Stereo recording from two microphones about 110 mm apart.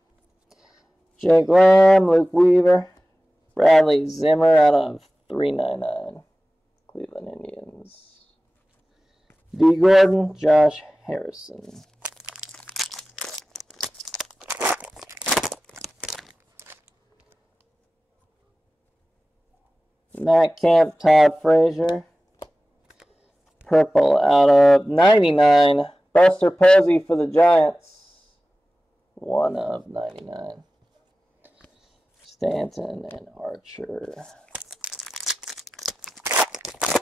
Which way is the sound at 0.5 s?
5° right (ahead or behind).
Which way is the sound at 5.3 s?
60° left (ahead or behind).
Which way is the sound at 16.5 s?
20° right (ahead or behind).